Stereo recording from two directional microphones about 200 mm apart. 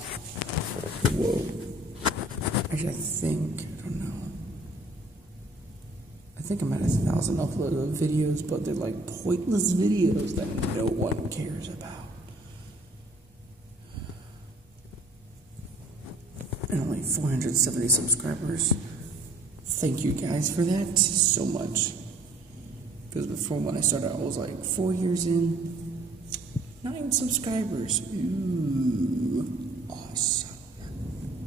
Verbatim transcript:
Whoa. Actually, I think, I don't know. I think I'm at a thousand uploaded videos, but they're like pointless videos that no one cares about. And only four hundred seventy subscribers. Thank you guys for that so much. Because before when I started, I was like four years in, nine subscribers. Ooh, awesome.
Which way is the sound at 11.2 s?
20° right (ahead or behind).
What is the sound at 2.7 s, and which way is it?
Speech, 10° right (ahead or behind).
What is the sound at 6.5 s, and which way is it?
Speech, 15° right (ahead or behind).